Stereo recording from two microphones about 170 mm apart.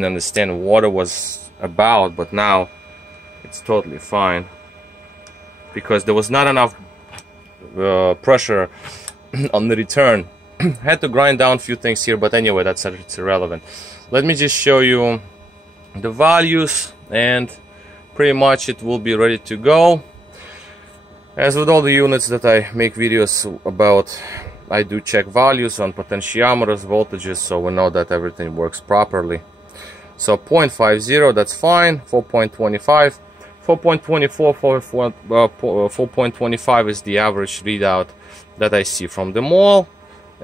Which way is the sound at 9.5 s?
10° right (ahead or behind).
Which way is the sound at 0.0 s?
Centre (ahead or behind).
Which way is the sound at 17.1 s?
10° left (ahead or behind).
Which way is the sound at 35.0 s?
Centre (ahead or behind).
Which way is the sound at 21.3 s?
15° right (ahead or behind).